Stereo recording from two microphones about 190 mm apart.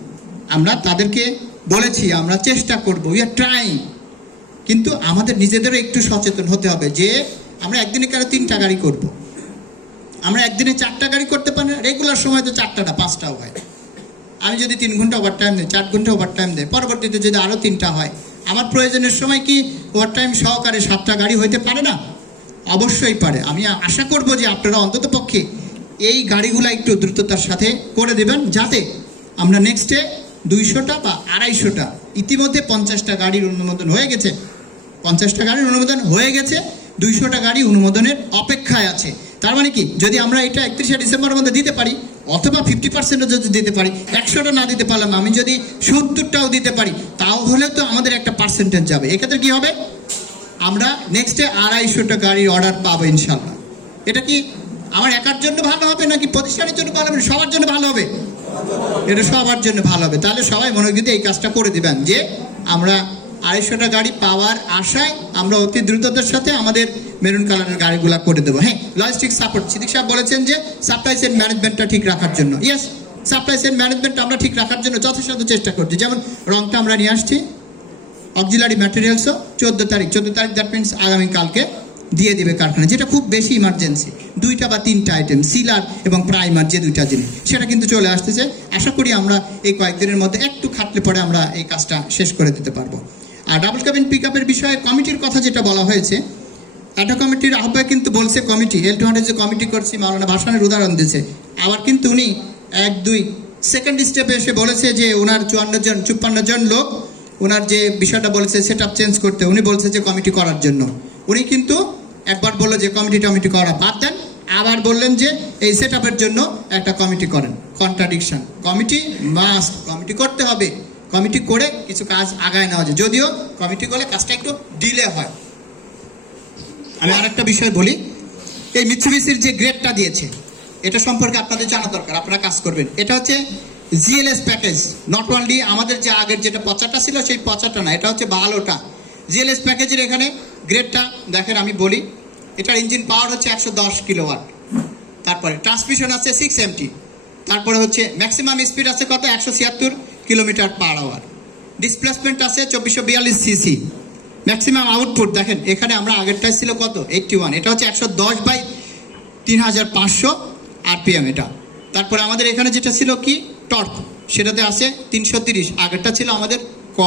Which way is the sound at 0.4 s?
65° right (ahead or behind).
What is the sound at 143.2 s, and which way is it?
A man's voice, 65° right (ahead or behind).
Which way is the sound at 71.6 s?
65° right (ahead or behind).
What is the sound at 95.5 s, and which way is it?
A man's voice, 65° right (ahead or behind).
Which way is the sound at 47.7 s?
65° right (ahead or behind).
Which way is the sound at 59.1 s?
70° right (ahead or behind).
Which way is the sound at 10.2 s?
65° right (ahead or behind).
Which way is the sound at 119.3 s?
70° right (ahead or behind).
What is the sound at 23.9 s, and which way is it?
A man's voice, 70° right (ahead or behind).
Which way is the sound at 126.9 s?
65° right (ahead or behind).